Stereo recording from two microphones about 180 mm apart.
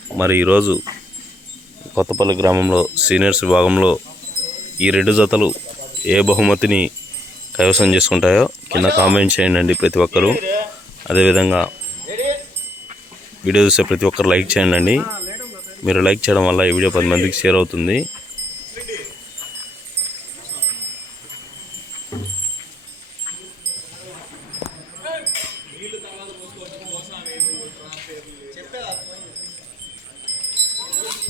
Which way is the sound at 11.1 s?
5° right (ahead or behind).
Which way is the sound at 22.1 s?
25° left (ahead or behind).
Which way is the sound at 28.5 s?
60° right (ahead or behind).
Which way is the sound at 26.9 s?
60° right (ahead or behind).